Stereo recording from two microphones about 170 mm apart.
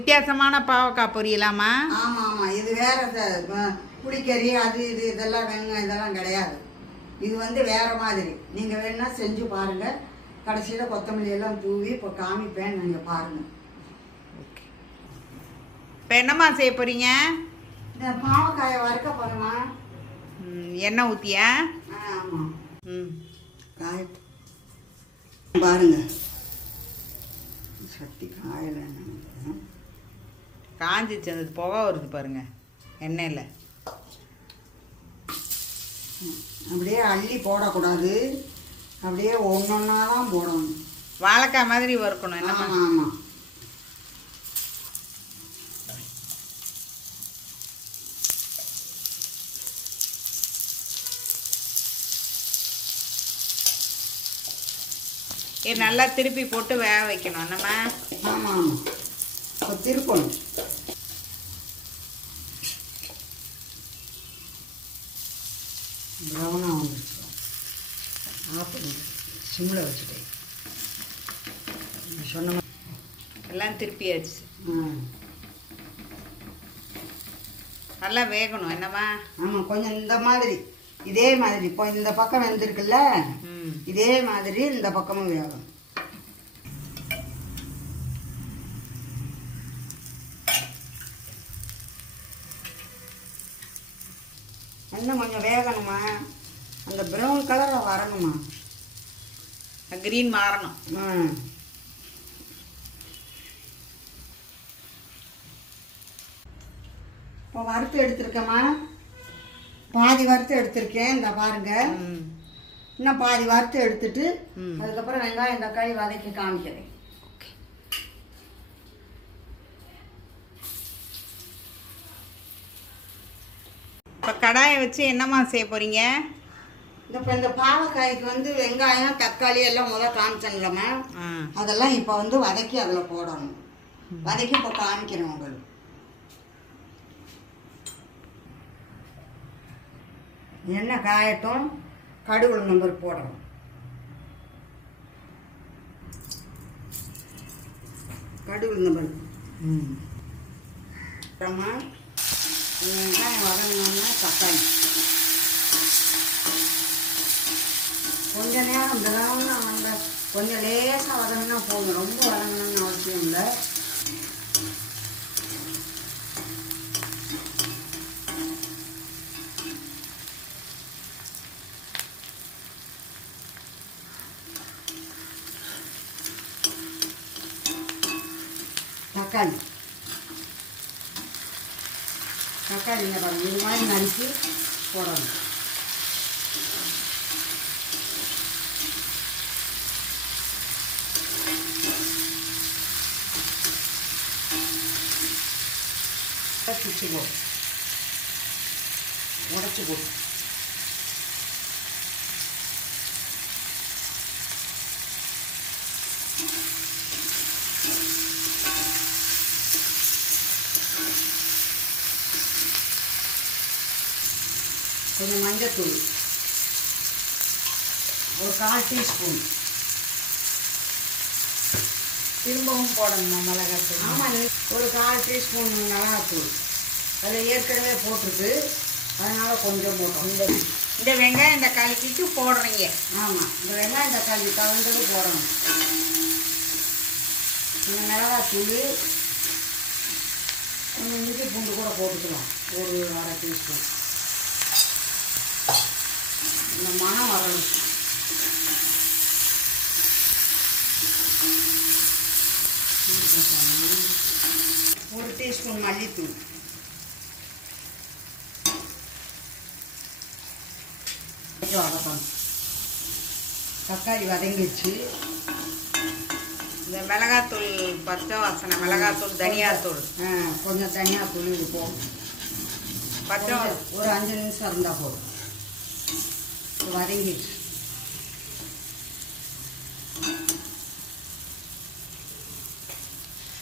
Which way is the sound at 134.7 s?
25° right (ahead or behind).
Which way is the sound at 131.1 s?
Centre (ahead or behind).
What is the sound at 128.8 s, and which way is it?
A woman's voice, 85° right.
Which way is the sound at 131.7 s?
20° right (ahead or behind).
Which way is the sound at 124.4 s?
Centre (ahead or behind).